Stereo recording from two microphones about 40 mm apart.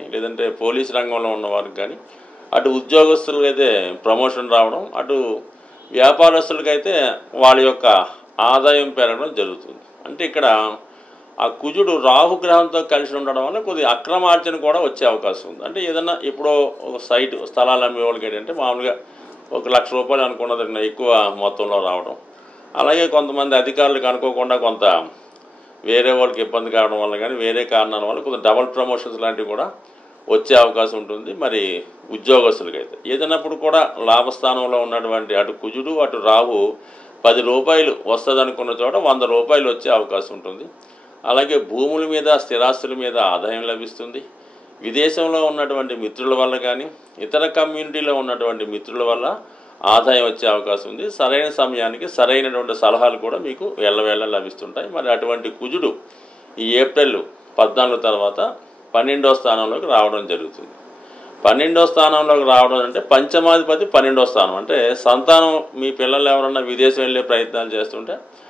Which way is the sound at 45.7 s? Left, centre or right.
Left.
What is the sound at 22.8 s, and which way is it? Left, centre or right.
A man's voice, left.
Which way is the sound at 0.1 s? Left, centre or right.
Left.